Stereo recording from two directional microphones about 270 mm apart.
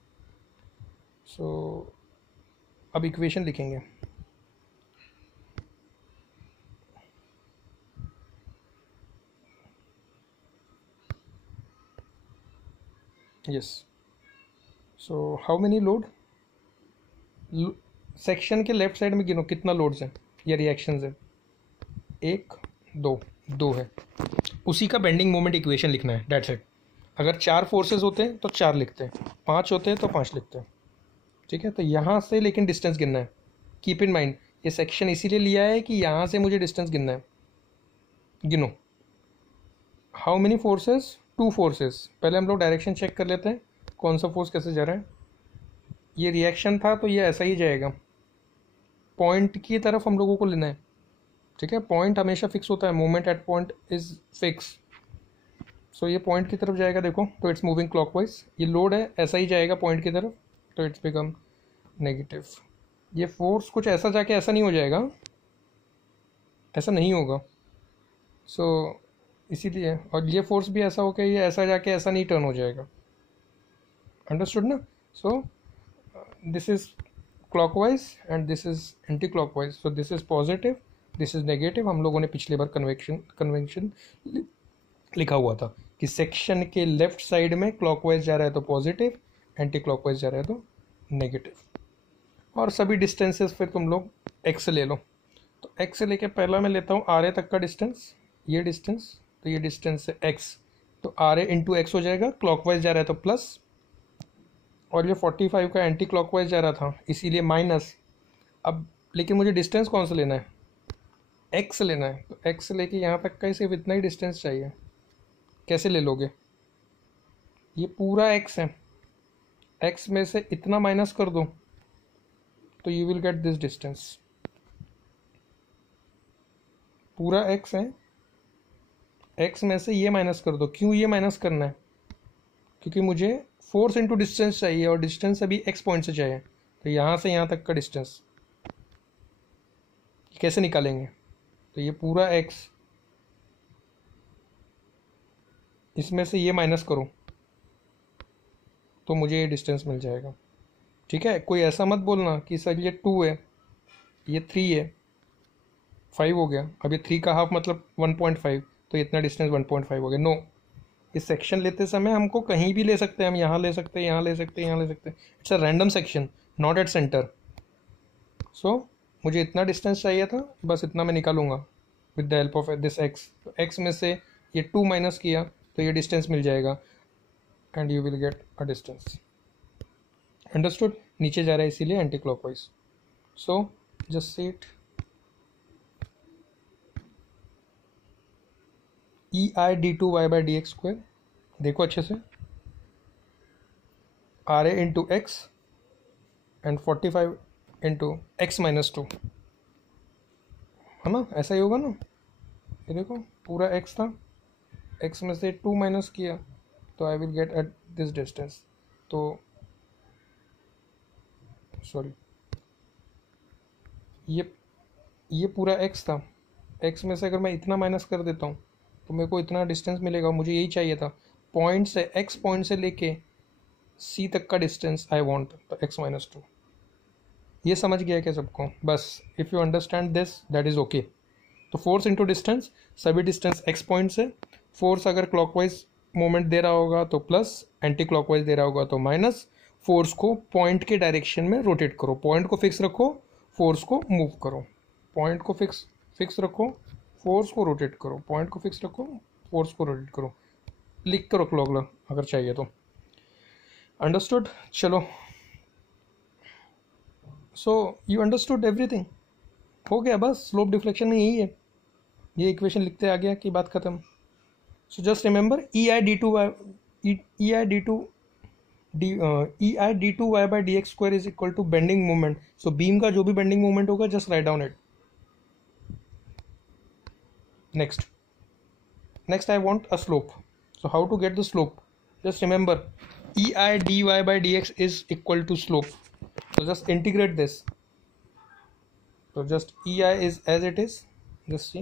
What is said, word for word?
सो so, अब equation लिखेंगे। Yes, so how many load, section के लेफ्ट साइड में गिनो कितना लोड्स है या रिएक्शंस है, एक दो दो है, उसी का बेंडिंग मोमेंट इक्वेशन लिखना है, दैट्स इट। अगर चार फोर्सेस होते हैं तो चार लिखते हैं, पांच होते हैं तो पांच लिखते हैं, ठीक है। तो यहाँ से लेकिन डिस्टेंस गिनना है, कीप इन माइंड ये सेक्शन इसीलिए लिया है कि यहाँ से मुझे डिस्टेंस गिनना है। गिनो how many forces, two forces. पहले हम लोग डायरेक्शन चेक कर लेते हैं कौन सा फोर्स कैसे जा रहा है। ये रिएक्शन था तो ये ऐसा ही जाएगा, पॉइंट की तरफ हम लोगों को लेना है, ठीक है। पॉइंट हमेशा फिक्स होता है, moment at point is fix, सो ये पॉइंट की तरफ जाएगा, देखो तो इट्स मूविंग क्लॉकवाइज। ये लोड है ऐसा ही जाएगा पॉइंट की तरफ, तो इट्स बिकम नेगेटिव। ये फोर्स कुछ ऐसा जाके ऐसा नहीं हो जाएगा, ऐसा नहीं होगा, सो so, इसीलिए। और ये फोर्स भी ऐसा हो के ये ऐसा जाके ऐसा नहीं टर्न हो जाएगा, अंडरस्टूड ना। So this is clockwise and this is anti clockwise, so this is positive, this is negative. हम लोगों ने पिछली बार कन्वेक्शन कन्वेंशन लिखा हुआ था कि सेक्शन के लेफ्ट साइड में क्लॉकवाइज जा रहा है तो पॉजिटिव, एंटी क्लॉकवाइज जा रहा है तो नेगेटिव। और सभी डिस्टेंसेस फिर तुम लोग एक्स ले लो, तो एक्स से लेके पहला मैं लेता हूँ आर ए तक का डिस्टेंस, ये डिस्टेंस, तो ये डिस्टेंस है एक्स, तो आर ए इंटू एक्स हो जाएगा, क्लॉकवाइज जा रहा है तो प्लस, और ये फोर्टी फाइव का एंटी क्लॉकवाइज जा रहा था इसीलिए माइनस। अब लेकिन मुझे डिस्टेंस कौन सा लेना है, एक्स लेना है, तो एक्स से लेके यहाँ तक का सिर्फ इतना ही डिस्टेंस चाहिए। कैसे ले लोगे, ये पूरा एक्स है, एक्स में से इतना माइनस कर दो तो you will get this distance. पूरा एक्स है, एक्स में से ये माइनस कर दो। क्यों ये माइनस करना है, क्योंकि मुझे फोर्स इंटू डिस्टेंस चाहिए और डिस्टेंस अभी एक्स पॉइंट से चाहिए, तो यहाँ से यहाँ तक का डिस्टेंस कैसे निकालेंगे, तो ये पूरा एक्स, इसमें से ये माइनस करो तो मुझे ये डिस्टेंस मिल जाएगा, ठीक है। कोई ऐसा मत बोलना कि सर ये टू है, ये थ्री है, फाइव हो गया, अब ये थ्री का हाफ मतलब वन पॉइंट फाइव, तो इतना डिस्टेंस वन पॉइंट फाइव हो गया। नो, इस सेक्शन लेते समय हमको कहीं भी ले सकते हैं, हम यहाँ ले सकते हैं, यहाँ ले सकते हैं, यहाँ ले सकते हैं, it's a random section, not at centre. सो मुझे इतना डिस्टेंस चाहिए था, बस इतना मैं निकालूंगा with the help of this x. तो एक्स में से ये टू माइनस किया तो ये डिस्टेंस मिल जाएगा and you will get a distance, understood. नीचे जा रहा है इसीलिए anti clockwise. So just see it, E I D to Y by D x square, देखो अच्छे से, R A into x and forty five into x minus two, है ना, ऐसा ही होगा ना। ये देखो पूरा एक्स था, एक्स में से टू माइनस किया तो I will get at this distance. तो सॉरी, ये ये पूरा एक्स था, एक्स में से अगर मैं इतना माइनस कर देता हूँ तो मेरे को इतना डिस्टेंस मिलेगा, मुझे यही चाहिए था। पॉइंट से, एक्स पॉइंट से लेके सी तक का डिस्टेंस आई वांट, तो एक्स माइनस टू। ये समझ गया क्या सबको? बस if you understand this that is okay. तो फोर्स इंटू डिस्टेंस, सभी डिस्टेंस एक्स पॉइंट से, फोर्स अगर क्लॉकवाइज मोमेंट दे रहा होगा तो प्लस, एंटी क्लॉकवाइज दे रहा होगा तो माइनस। फोर्स को पॉइंट के डायरेक्शन में रोटेट करो, पॉइंट को फिक्स रखो, फोर्स को मूव करो, पॉइंट को फिक्स फिक्स रखो, फोर्स को रोटेट करो, पॉइंट को फिक्स रखो, फोर्स को रोटेट करो। लिख करो क्लॉक अगर चाहिए तो, अंडरस्टूड। चलो, सो यू अंडरस्टूड एवरीथिंग, हो गया बस। स्लोप डिफ्लेक्शन में यही है, ये इक्वेशन लिखते आ गया कि बात खत्म। So just remember E I D to Y E I D to D E I D to Y by D x square is equal to bending moment. So beam का जो भी बेंडिंग मोमेंट होगा just write down it. Next next I want a slope. So how to get the slope? Just remember E I D Y by D x is equal to slope. So just integrate this. So just E I is as it is. Just see.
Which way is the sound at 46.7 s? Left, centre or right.
Centre.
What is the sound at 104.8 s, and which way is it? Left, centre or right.
Speech, centre.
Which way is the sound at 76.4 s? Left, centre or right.
Centre.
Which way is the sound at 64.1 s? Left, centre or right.
Centre.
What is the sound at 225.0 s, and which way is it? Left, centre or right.
Speech, centre.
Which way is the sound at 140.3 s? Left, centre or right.
Centre.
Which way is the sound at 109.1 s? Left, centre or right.
Centre.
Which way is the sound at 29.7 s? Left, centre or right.
Centre.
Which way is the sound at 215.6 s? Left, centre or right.
Centre.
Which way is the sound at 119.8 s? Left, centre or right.
Centre.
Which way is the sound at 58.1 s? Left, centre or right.
Centre.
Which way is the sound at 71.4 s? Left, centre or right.
Centre.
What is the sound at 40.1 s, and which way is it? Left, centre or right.
Speech, centre.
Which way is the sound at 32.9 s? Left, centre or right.
Centre.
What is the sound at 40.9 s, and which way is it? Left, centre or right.
Speech, centre.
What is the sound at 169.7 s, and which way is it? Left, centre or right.
Speech, centre.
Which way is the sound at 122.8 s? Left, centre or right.
Centre.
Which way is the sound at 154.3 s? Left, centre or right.
Centre.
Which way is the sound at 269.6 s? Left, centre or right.
Centre.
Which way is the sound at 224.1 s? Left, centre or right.
Centre.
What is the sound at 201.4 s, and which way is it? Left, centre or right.
Speech, centre.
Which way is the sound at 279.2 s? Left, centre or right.
Centre.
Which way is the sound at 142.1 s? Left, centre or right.
Centre.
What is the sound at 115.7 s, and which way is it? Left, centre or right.
Speech, centre.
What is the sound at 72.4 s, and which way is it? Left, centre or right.
Speech, centre.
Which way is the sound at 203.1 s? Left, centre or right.
Centre.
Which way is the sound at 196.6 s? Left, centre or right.
Centre.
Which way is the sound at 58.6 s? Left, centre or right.
Centre.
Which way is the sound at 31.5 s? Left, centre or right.
Centre.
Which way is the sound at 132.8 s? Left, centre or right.
Centre.